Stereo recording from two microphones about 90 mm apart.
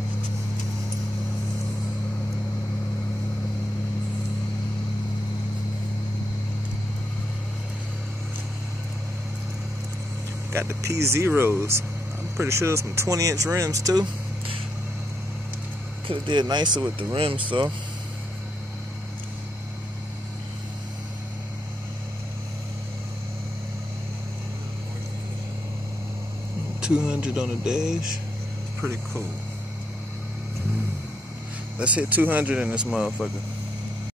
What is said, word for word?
Got the P zeros. I'm pretty sure some twenty inch rims too. Could have did nicer with the rims though. two hundred on the dash. Pretty cool. Let's hit two hundred in this motherfucker.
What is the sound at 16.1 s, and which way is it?
Speech, 60° right (ahead or behind).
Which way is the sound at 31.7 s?
15° right (ahead or behind).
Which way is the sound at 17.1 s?
80° right.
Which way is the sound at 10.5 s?
30° right (ahead or behind).